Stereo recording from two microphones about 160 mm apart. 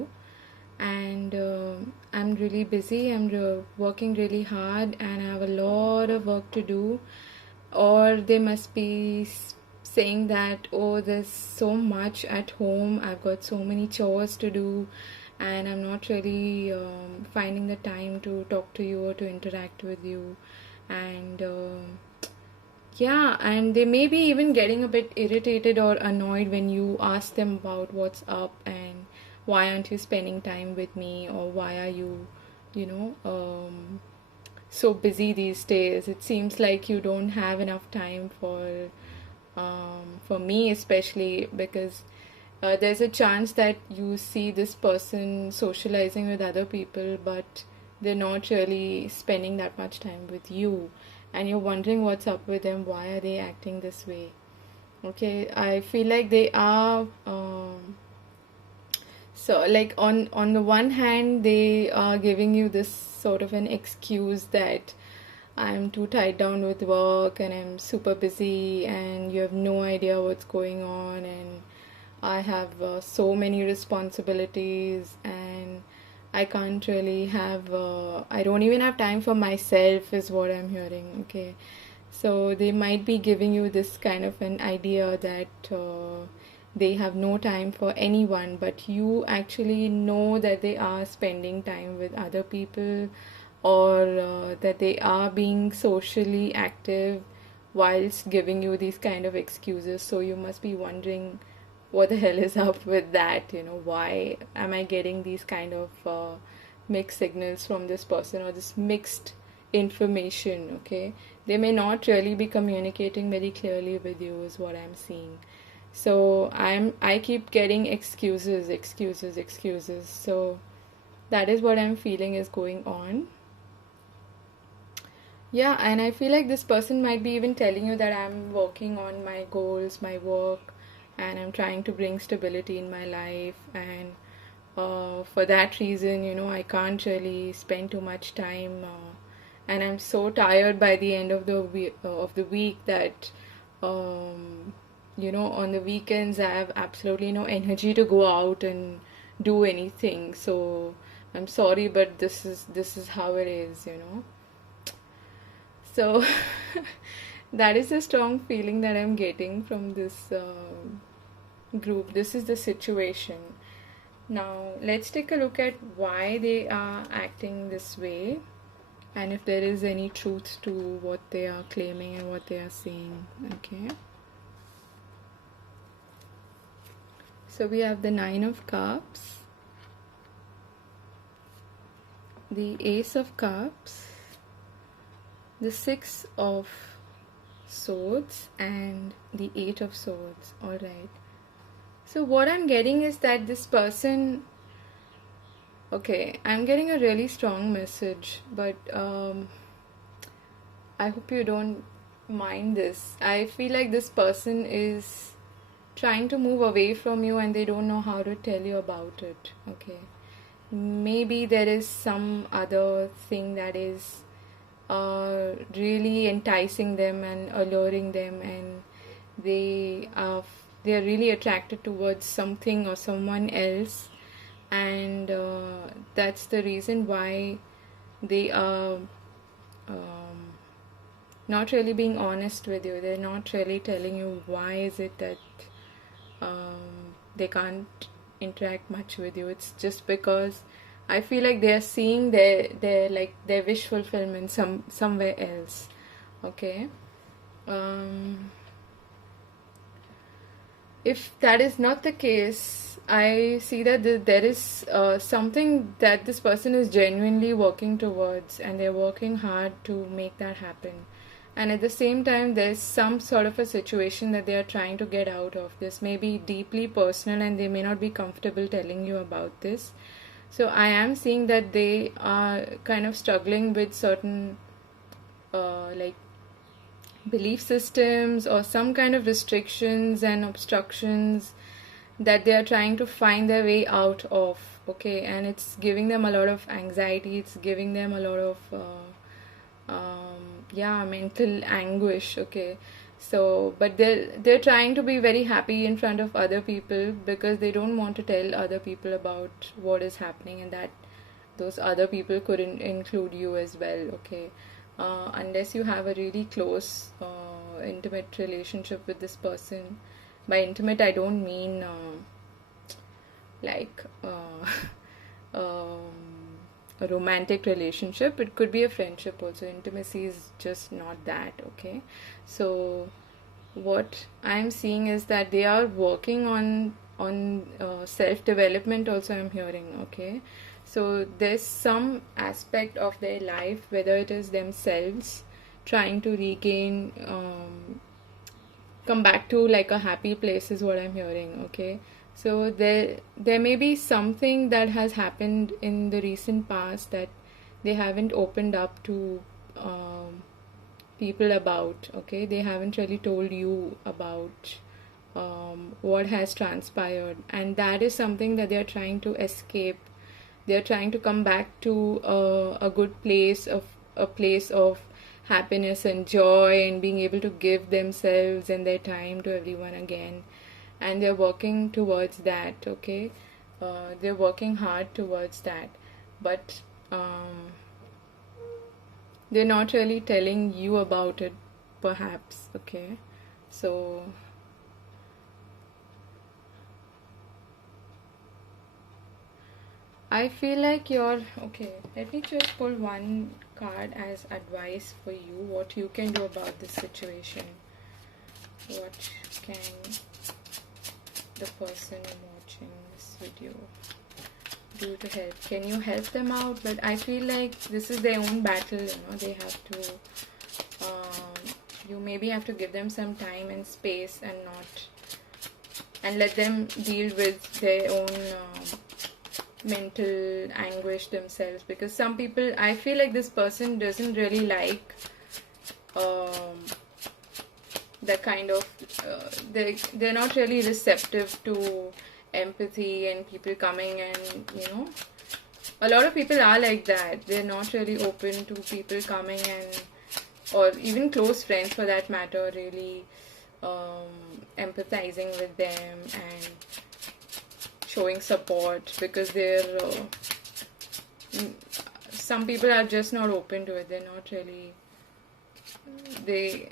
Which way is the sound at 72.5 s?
50° right (ahead or behind).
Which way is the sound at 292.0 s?
55° right (ahead or behind).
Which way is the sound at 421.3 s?
75° right (ahead or behind).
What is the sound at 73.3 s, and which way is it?
Speech, 75° right (ahead or behind).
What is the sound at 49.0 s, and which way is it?
Speech, 60° right (ahead or behind).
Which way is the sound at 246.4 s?
70° right (ahead or behind).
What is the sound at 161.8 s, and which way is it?
Speech, 65° right (ahead or behind).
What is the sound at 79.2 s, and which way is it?
A woman's voice, 45° right (ahead or behind).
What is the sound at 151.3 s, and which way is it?
A woman's voice, 50° right (ahead or behind).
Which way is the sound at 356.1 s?
70° right (ahead or behind).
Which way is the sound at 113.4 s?
75° right (ahead or behind).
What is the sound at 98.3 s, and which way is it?
Speech, 50° right (ahead or behind).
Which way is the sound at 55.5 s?
50° right (ahead or behind).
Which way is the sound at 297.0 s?
75° right (ahead or behind).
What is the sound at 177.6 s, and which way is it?
Speech, 60° right (ahead or behind).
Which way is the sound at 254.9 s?
60° right (ahead or behind).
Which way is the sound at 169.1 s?
65° right (ahead or behind).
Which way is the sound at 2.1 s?
75° right (ahead or behind).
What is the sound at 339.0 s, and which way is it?
A woman's voice, 65° right (ahead or behind).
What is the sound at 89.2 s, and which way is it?
A woman's voice, 75° right (ahead or behind).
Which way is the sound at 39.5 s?
55° right (ahead or behind).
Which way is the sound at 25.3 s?
70° right (ahead or behind).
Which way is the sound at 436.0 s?
70° right (ahead or behind).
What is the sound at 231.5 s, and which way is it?
A woman's voice, 80° right.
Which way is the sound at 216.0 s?
80° right.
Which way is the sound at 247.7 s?
60° right (ahead or behind).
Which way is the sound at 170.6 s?
55° right (ahead or behind).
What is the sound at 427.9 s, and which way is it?
Shuffling cards, 80° right.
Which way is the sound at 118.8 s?
90° right.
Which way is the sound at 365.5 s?
70° right (ahead or behind).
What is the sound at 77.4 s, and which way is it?
Speech, 55° right (ahead or behind).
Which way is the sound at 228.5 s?
65° right (ahead or behind).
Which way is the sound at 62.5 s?
50° right (ahead or behind).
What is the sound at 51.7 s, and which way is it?
Speech, 45° right (ahead or behind).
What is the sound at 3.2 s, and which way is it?
Speech, 65° right (ahead or behind).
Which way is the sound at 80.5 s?
70° right (ahead or behind).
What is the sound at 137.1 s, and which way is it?
A woman's voice, 65° right (ahead or behind).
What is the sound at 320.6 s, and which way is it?
Speech, 60° right (ahead or behind).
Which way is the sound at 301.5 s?
55° right (ahead or behind).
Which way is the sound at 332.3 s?
65° right (ahead or behind).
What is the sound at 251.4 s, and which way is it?
A woman's voice, 55° right (ahead or behind).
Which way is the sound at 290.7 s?
65° right (ahead or behind).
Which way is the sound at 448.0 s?
65° right (ahead or behind).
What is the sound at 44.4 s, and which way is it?
A woman's voice, 75° right (ahead or behind).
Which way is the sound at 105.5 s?
50° right (ahead or behind).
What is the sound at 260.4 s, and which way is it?
A woman's voice, 70° right (ahead or behind).